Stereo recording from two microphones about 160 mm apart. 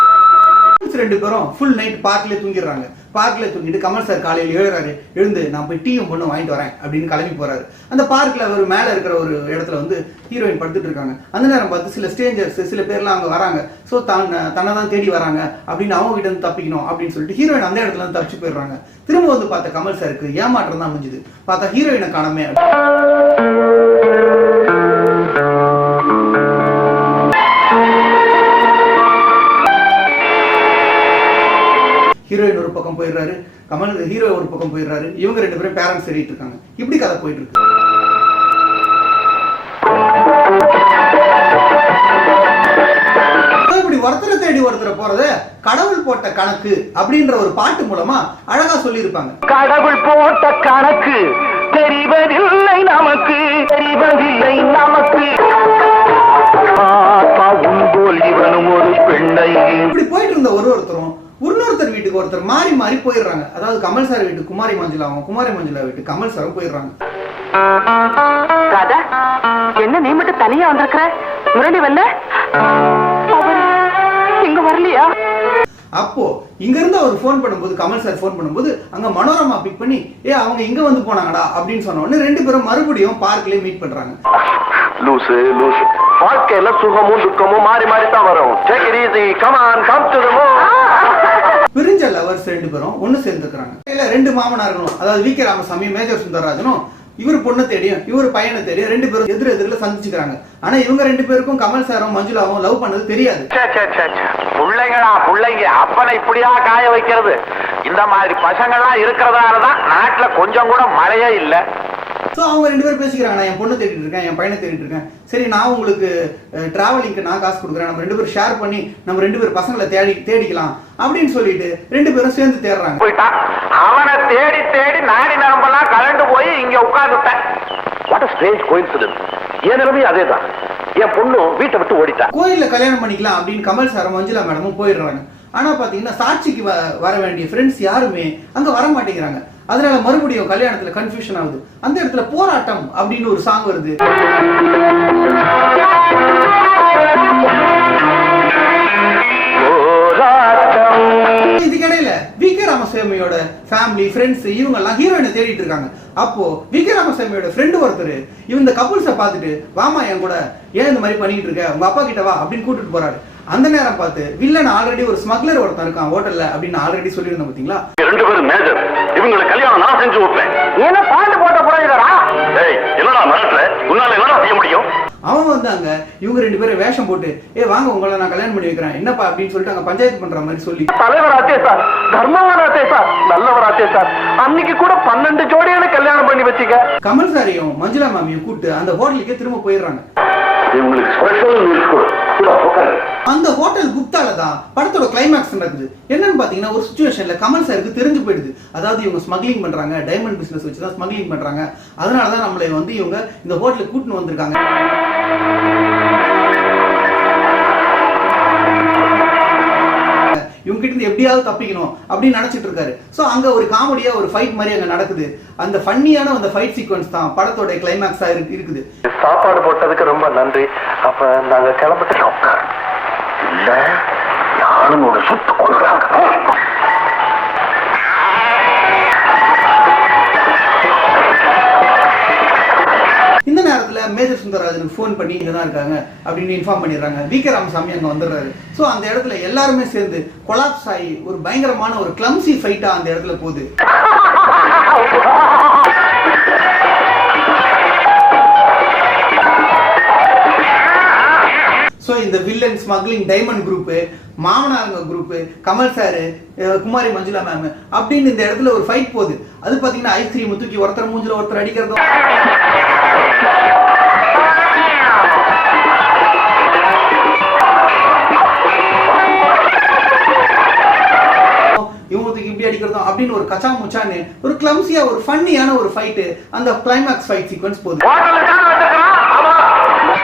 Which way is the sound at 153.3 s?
15° left (ahead or behind).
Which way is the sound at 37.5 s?
Centre (ahead or behind).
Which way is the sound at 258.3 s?
15° left (ahead or behind).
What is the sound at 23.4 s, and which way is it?
Music, centre (ahead or behind).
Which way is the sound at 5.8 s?
15° left (ahead or behind).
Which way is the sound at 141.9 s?
15° left (ahead or behind).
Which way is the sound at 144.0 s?
Centre (ahead or behind).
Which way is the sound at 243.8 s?
Centre (ahead or behind).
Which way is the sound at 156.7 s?
15° left (ahead or behind).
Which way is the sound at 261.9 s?
Centre (ahead or behind).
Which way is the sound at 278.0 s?
Centre (ahead or behind).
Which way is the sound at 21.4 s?
15° left (ahead or behind).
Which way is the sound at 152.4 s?
15° left (ahead or behind).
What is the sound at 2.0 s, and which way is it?
Speech, 15° left (ahead or behind).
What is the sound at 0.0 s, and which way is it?
Music, centre (ahead or behind).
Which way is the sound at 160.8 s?
15° left (ahead or behind).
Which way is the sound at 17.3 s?
15° left (ahead or behind).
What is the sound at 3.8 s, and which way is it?
Speech, 15° left (ahead or behind).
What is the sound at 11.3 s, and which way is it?
Speech, 15° left (ahead or behind).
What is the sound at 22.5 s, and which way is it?
Music, centre (ahead or behind).